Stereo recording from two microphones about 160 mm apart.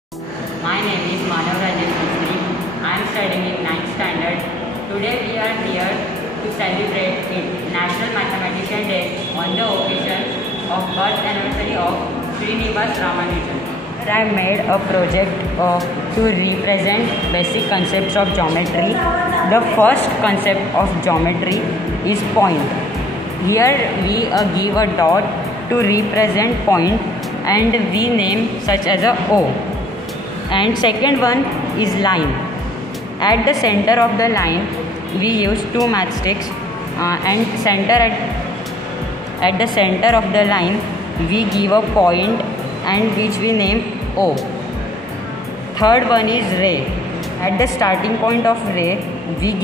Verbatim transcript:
My name is Manav Rajesh Mistry. I am studying in ninth standard. Today we are here to celebrate National Mathematician Day on the occasion of birth anniversary of Srinivas Ramanujan. I made a project of to represent basic concepts of geometry. The first concept of geometry is point. Here we uh, give a dot to represent point and we name such as a O. And second one is line. At the center of the line we use two matchsticks uh, and center at, at the center of the line we give a point and which we name O. Third one is ray. At the starting point of ray we give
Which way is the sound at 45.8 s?
25° left (ahead or behind).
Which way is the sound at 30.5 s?
30° left (ahead or behind).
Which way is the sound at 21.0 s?
20° left (ahead or behind).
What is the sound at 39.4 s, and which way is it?
A woman's voice, 30° left (ahead or behind).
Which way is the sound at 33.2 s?
25° left (ahead or behind).